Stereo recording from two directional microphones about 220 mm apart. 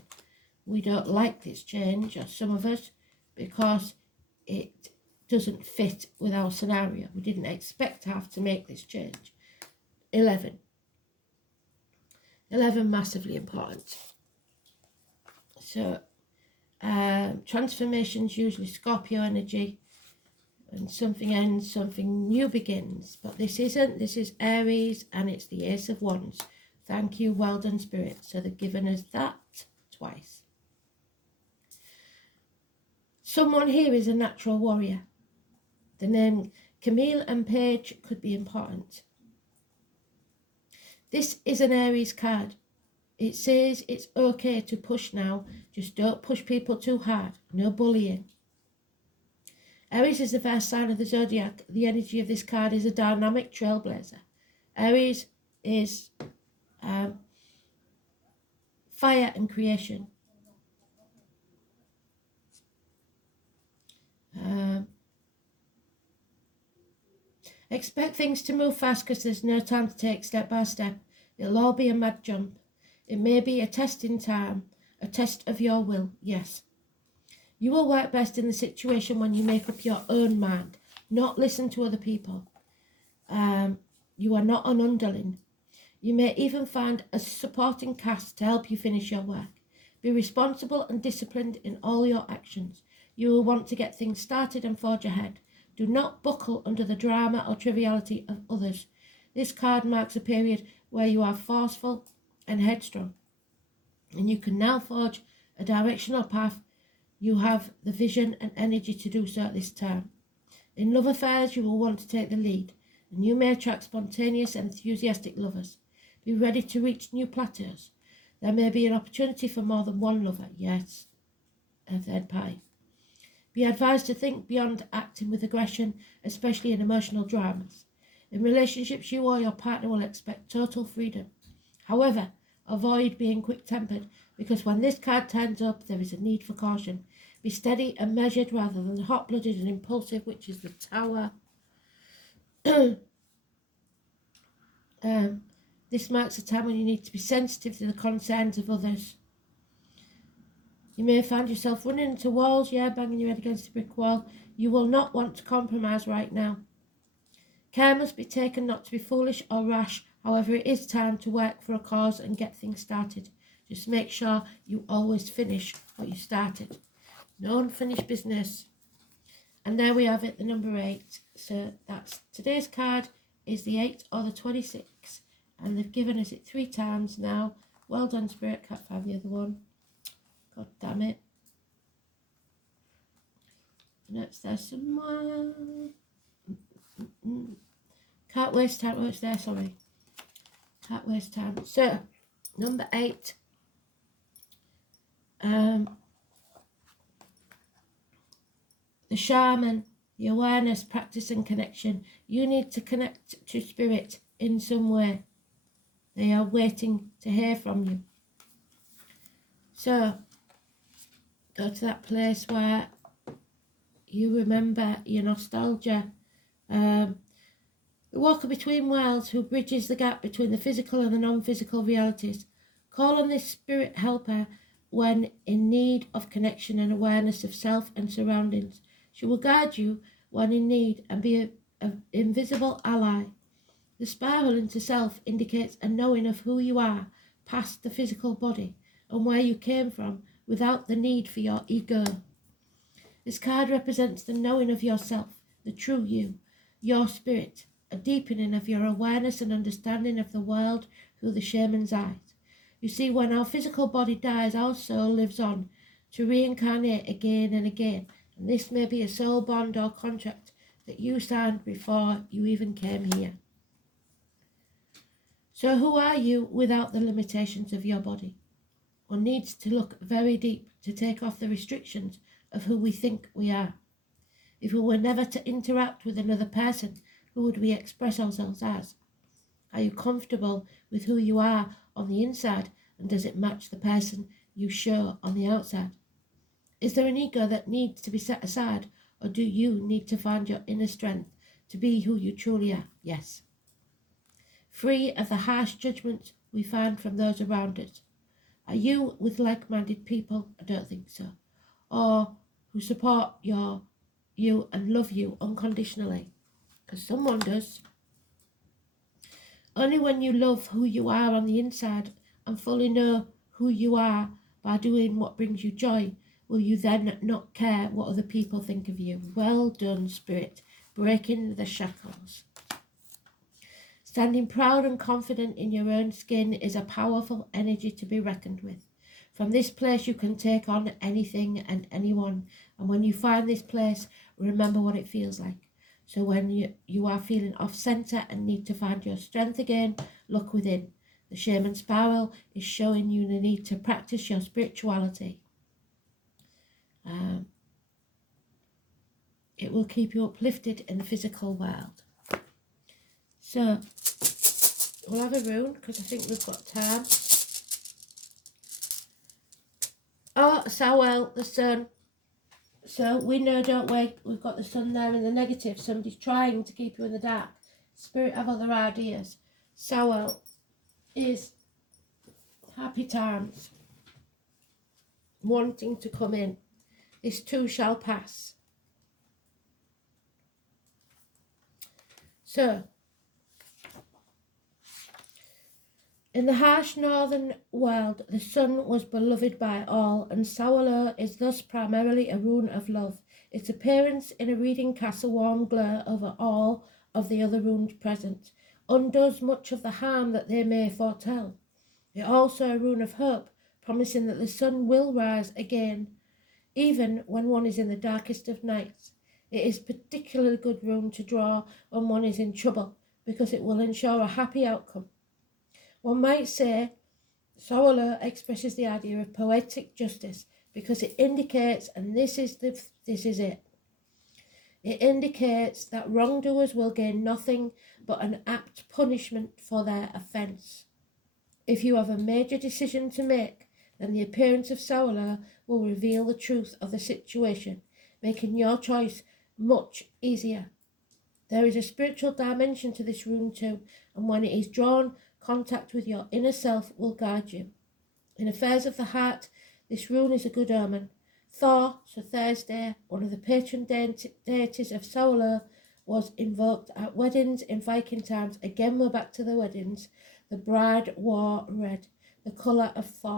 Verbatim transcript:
we don't like this change, or some of us, because it doesn't fit with our scenario. We didn't expect to have to make this change. eleven. eleven, massively important. So, um, transformations, usually Scorpio energy, and something ends, something new begins. But this isn't. This is Aries, and it's the Ace of Wands. Thank you, well done, Spirit. So they've given us that twice. Someone here is a natural warrior. The name Camille and Paige could be important. This is an Aries card. It says it's okay to push now. Just don't push people too hard. No bullying. Aries is the first sign of the zodiac. The energy of this card is a dynamic trailblazer. Aries is um, fire and creation. Um, expect things to move fast because there's no time to take step by step. It'll all be a mad jump. It may be a test in time, a test of your will, yes. You will work best in the situation when you make up your own mind, not listen to other people. Um, you are not an underling. You may even find a supporting cast to help you finish your work. Be responsible and disciplined in all your actions. You will want to get things started and forge ahead. Do not buckle under the drama or triviality of others. This card marks a period where you are forceful and headstrong, and you can now forge a directional path. You have the vision and energy to do so at this time. In love affairs, you will want to take the lead, and you may attract spontaneous and enthusiastic lovers. Be ready to reach new plateaus. There may be an opportunity for more than one lover, yes, a third party. Be advised to think beyond acting with aggression, especially in emotional dramas. In relationships, you or your partner will expect total freedom. However, avoid being quick-tempered, because when this card turns up, there is a need for caution. Be steady and measured rather than hot-blooded and impulsive, which is the Tower. um, this marks a time when you need to be sensitive to the concerns of others. You may find yourself running into walls, yeah, banging your head against a brick wall. You will not want to compromise right now. Care must be taken not to be foolish or rash. However, it is time to work for a cause and get things started. Just make sure you always finish what you started. No unfinished business. And there we have it, the number eight. So that's today's card is the eight or the twenty-six. And they've given us it three times now. Well done, Spirit. Can't find the other one. God damn it. Next, there's some more. Mm-mm. Can't waste time. Oh, it's there, sorry. Can't waste time. So, number eight. Um, the shaman, the awareness, practice and connection. You need to connect to Spirit in some way. They are waiting to hear from you. So, go to that place where you remember your nostalgia. Um, the walker between worlds who bridges the gap between the physical and the non-physical realities. Call on this spirit helper when in need of connection and awareness of self and surroundings. She will guide you when in need and be an invisible ally. The spiral into self indicates a knowing of who you are past the physical body and where you came from without the need for your ego. This card represents the knowing of yourself, the true you, your spirit, a deepening of your awareness and understanding of the world through the shaman's eyes. You see, when our physical body dies, our soul lives on to reincarnate again and again. And this may be a soul bond or contract that you signed before you even came here. So who are you without the limitations of your body? One needs to look very deep to take off the restrictions of who we think we are. If we were never to interact with another person, who would we express ourselves as? Are you comfortable with who you are on the inside, and does it match the person you show on the outside? Is there an ego that needs to be set aside, or do you need to find your inner strength to be who you truly are? Yes. Free of the harsh judgments we find from those around us. Are you with like-minded people? I don't think so. Or who support your you and love you unconditionally? Because someone does. Only when you love who you are on the inside and fully know who you are by doing what brings you joy, will you then not care what other people think of you. Well done, Spirit, breaking the shackles. Standing proud and confident in your own skin is a powerful energy to be reckoned with. From this place you can take on anything and anyone. And when you find this place, remember what it feels like. So when you, you are feeling off-centre and need to find your strength again, look within. The shaman spiral is showing you the need to practice your spirituality. Um, it will keep you uplifted in the physical world. So, we'll have a rune because I think we've got time. Oh, Sawel, the sun. So, we know, don't we? We've got the sun there in the negative. Somebody's trying to keep you in the dark. Spirit have other ideas. Sawel is happy times. Wanting to come in. This too shall pass. So, in the harsh northern world, the sun was beloved by all, and Sawalo is thus primarily a rune of love. Its appearance in a reading casts a warm glow over all of the other runes present, undoes much of the harm that they may foretell. It also a rune of hope, promising that the sun will rise again, even when one is in the darkest of nights. It is particularly good rune to draw when one is in trouble, because it will ensure a happy outcome. One might say Sawalo expresses the idea of poetic justice because it indicates, and this is the this is it, it indicates that wrongdoers will gain nothing but an apt punishment for their offence. If you have a major decision to make, then the appearance of Sawalo will reveal the truth of the situation, making your choice much easier. There is a spiritual dimension to this rune too, and when it is drawn, contact with your inner self will guide you. In affairs of the heart, this rune is a good omen. Thor, so Thursday, one of the patron de- deities of Sawalo, was invoked at weddings in Viking times. Again, we're back to the weddings. The bride wore red, the colour of Thor.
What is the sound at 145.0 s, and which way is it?
Speech, 35° left (ahead or behind).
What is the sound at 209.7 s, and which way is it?
Speech, 35° left (ahead or behind).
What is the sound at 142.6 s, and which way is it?
Throat clearing, 30° left (ahead or behind).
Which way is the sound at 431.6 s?
35° left (ahead or behind).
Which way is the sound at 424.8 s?
35° left (ahead or behind).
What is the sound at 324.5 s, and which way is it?
Speech, 35° left (ahead or behind).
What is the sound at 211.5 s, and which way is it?
Speech, 35° left (ahead or behind).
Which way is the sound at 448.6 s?
35° left (ahead or behind).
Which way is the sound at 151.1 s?
35° left (ahead or behind).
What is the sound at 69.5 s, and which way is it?
Speech, 35° left (ahead or behind).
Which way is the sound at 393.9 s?
35° left (ahead or behind).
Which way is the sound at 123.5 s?
35° left (ahead or behind).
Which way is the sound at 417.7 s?
40° left (ahead or behind).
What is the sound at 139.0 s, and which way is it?
Speech, 30° left (ahead or behind).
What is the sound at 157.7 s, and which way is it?
Speech, 35° left (ahead or behind).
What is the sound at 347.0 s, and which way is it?
Throat clearing, 35° left (ahead or behind).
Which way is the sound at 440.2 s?
35° left (ahead or behind).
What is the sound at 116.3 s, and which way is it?
Speech, 35° left (ahead or behind).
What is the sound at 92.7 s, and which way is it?
Speech, 30° left (ahead or behind).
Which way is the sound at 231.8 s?
35° left (ahead or behind).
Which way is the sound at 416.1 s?
40° left (ahead or behind).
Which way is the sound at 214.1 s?
35° left (ahead or behind).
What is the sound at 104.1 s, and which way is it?
Speech, 30° left (ahead or behind).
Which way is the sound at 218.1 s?
35° left (ahead or behind).